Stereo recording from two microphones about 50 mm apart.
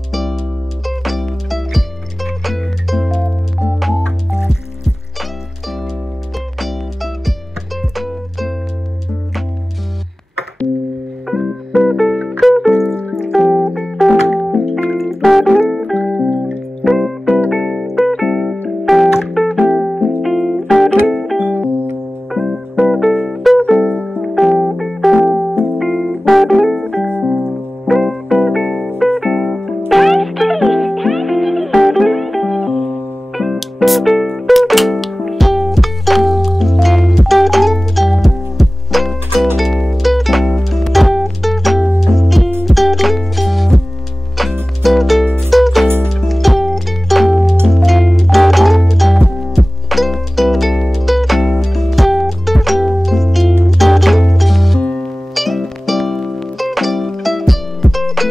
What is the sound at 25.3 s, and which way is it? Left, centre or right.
Music, centre.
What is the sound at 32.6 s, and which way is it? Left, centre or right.
Music, left.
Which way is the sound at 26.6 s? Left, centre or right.
Centre.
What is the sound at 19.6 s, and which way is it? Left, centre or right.
Music, centre.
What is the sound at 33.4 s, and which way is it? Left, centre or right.
Music, centre.